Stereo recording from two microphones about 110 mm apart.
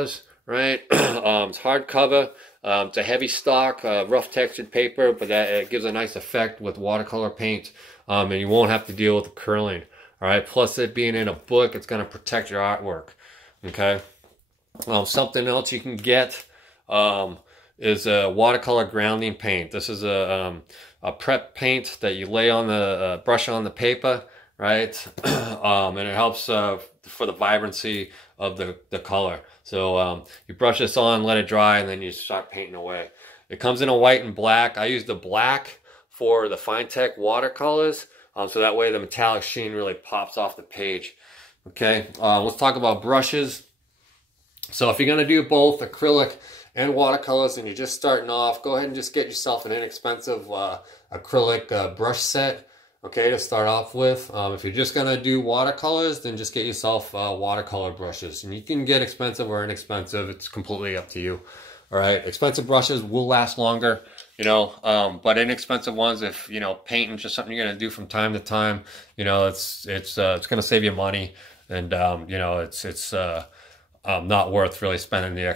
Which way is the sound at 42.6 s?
5° right (ahead or behind).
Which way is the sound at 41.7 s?
25° left (ahead or behind).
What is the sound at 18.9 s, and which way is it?
Speech, centre (ahead or behind).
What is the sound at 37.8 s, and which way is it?
Speech, 15° left (ahead or behind).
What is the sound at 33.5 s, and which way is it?
Speech, 5° left (ahead or behind).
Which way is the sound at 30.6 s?
10° right (ahead or behind).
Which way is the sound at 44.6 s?
10° left (ahead or behind).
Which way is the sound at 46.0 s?
35° left (ahead or behind).